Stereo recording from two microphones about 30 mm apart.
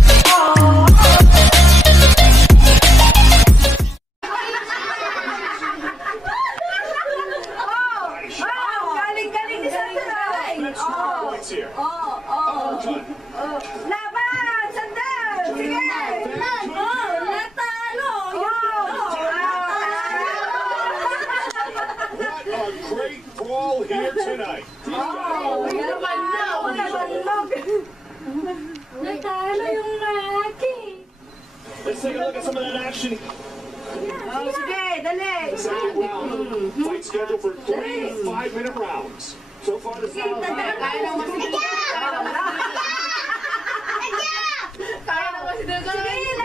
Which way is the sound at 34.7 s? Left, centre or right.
Left.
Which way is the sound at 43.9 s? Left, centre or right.
Centre.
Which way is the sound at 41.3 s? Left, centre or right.
Centre.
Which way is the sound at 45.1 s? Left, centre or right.
Left.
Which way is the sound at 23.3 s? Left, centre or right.
Centre.